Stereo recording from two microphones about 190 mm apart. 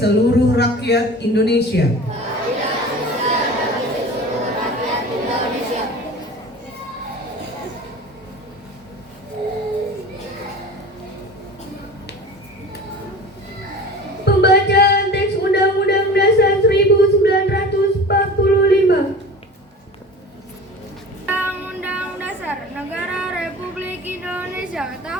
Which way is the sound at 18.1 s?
55° left (ahead or behind).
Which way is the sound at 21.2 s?
10° right (ahead or behind).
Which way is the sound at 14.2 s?
60° left (ahead or behind).